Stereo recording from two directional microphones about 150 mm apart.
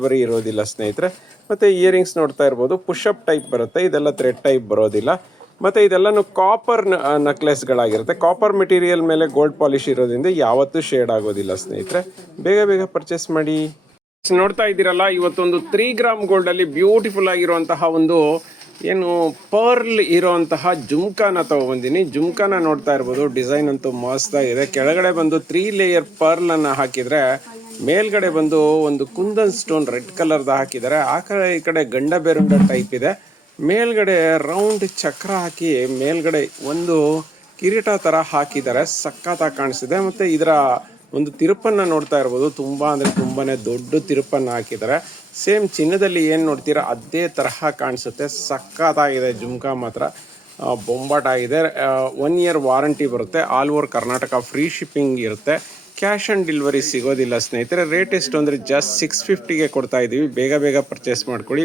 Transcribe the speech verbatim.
ಬರೀ ಇರೋದಿಲ್ಲ ಸ್ನೇಹಿತರೆ. ಮತ್ತು ಇಯರಿಂಗ್ಸ್ ನೋಡ್ತಾ ಇರ್ಬೋದು, ಪುಷಪ್ ಟೈಪ್ ಬರುತ್ತೆ, ಇದೆಲ್ಲ ಥ್ರೆಡ್ ಟೈಪ್ ಬರೋದಿಲ್ಲ. ಮತ್ತು ಇದೆಲ್ಲನೂ ಕಾಪರ್ ನೆಕ್ಲೆಸ್ಗಳಾಗಿರುತ್ತೆ. ಕಾಪರ್ ಮೆಟೀರಿಯಲ್ ಮೇಲೆ ಗೋಲ್ಡ್ ಪಾಲಿಶ್ ಇರೋದ್ರಿಂದ ಯಾವತ್ತೂ ಶೇಡ್ ಆಗೋದಿಲ್ಲ ಸ್ನೇಹಿತರೆ. ಬೇಗ ಬೇಗ ಪರ್ಚೇಸ್ ಮಾಡಿ. ನೋಡ್ತಾ ಇದ್ದೀರಲ್ಲ, ಇವತ್ತೊಂದು ತ್ರೀ ಗ್ರಾಮ್ ಗೋಲ್ಡಲ್ಲಿ ಬ್ಯೂಟಿಫುಲ್ ಆಗಿರುವಂತಹ ಒಂದು ಏನು ಪರ್ಲ್ ಇರೋಂತಹ ಜುಮ್ಕಾನ ತೊಗೊಬಂದಿನಿ. ಜುಮ್ಕಾನ ನೋಡ್ತಾ ಇರ್ಬೋದು, ಡಿಸೈನ್ ಅಂತೂ ಮಸ್ತಾಗಿದೆ. ಕೆಳಗಡೆ ಬಂದು ತ್ರೀ ಲೇಯರ್ ಪರ್ಲನ್ನು ಹಾಕಿದರೆ, ಮೇಲ್ಗಡೆ ಬಂದು ಒಂದು ಕುಂದನ್ ಸ್ಟೋನ್ ರೆಡ್ ಕಲರ್ದ ಹಾಕಿದ್ದಾರೆ. ಆ ಕಡೆ ಈ ಕಡೆ ಗಂಡ ಬೇರುಂಡ ಟೈಪ್ ಇದೆ. ಮೇಲ್ಗಡೆ ರೌಂಡ್ ಚಕ್ರ ಹಾಕಿ ಮೇಲ್ಗಡೆ ಒಂದು ಕಿರೀಟ ಥರ ಹಾಕಿದ್ದಾರೆ. ಸಖತ್ತಾಗಿ ಕಾಣಿಸ್ತಿದೆ. ಮತ್ತು ಇದರ ಒಂದು ತಿರುಪನ್ನು ನೋಡ್ತಾ ಇರ್ಬೋದು, ತುಂಬ ಅಂದರೆ ತುಂಬಾ ದೊಡ್ಡ ತಿರುಪನ್ನು ಹಾಕಿದ್ದಾರೆ. ಸೇಮ್ ಚಿನ್ನದಲ್ಲಿ ಏನು ನೋಡ್ತೀರಾ ಅದೇ ತರಹ ಕಾಣಿಸುತ್ತೆ. ಸಖತ್ತಾಗಿದೆ ಜುಮ್ಕಾ ಮಾತ್ರ, ಬೊಂಬಾಟಾಗಿದೆ. ಒನ್ ಇಯರ್ ವಾರಂಟಿ ಬರುತ್ತೆ. All over Karnataka free shipping ಇರುತ್ತೆ. ಕ್ಯಾಶ್ ಆನ್ ಡೆಲಿವರಿ ಸಿಗೋದಿಲ್ಲ ಸ್ನೇಹಿತರೆ. ರೇಟ್ ಎಷ್ಟು ಅಂದರೆ ಜಸ್ಟ್ ಸಿಕ್ಸ್ ಫಿಫ್ಟಿಗೆ ಕೊಡ್ತಾ ಇದ್ದೀವಿ. ಬೇಗ ಬೇಗ ಪರ್ಚೇಸ್ ಮಾಡ್ಕೊಳ್ಳಿ.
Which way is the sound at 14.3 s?
10° right (ahead or behind).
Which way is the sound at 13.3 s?
15° left (ahead or behind).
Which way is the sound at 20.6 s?
15° right (ahead or behind).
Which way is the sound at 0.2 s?
20° left (ahead or behind).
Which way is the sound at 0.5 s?
5° left (ahead or behind).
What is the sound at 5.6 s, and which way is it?
A man's voice, 5° left (ahead or behind).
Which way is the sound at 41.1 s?
15° right (ahead or behind).